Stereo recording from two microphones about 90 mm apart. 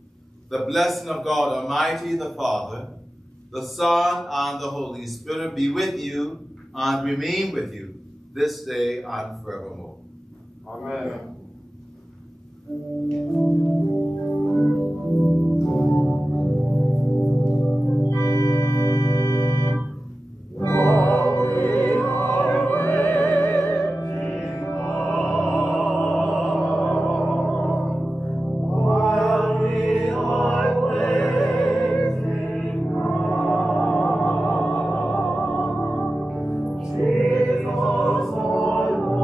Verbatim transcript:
The blessing of God Almighty, the Father, the Son, and the Holy Spirit be with you and remain with you this day and forevermore. Amen.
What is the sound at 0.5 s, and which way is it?
Mantra, centre (ahead or behind).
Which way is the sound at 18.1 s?
40° left (ahead or behind).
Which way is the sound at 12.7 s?
10° left (ahead or behind).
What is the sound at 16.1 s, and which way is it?
Music, 5° left (ahead or behind).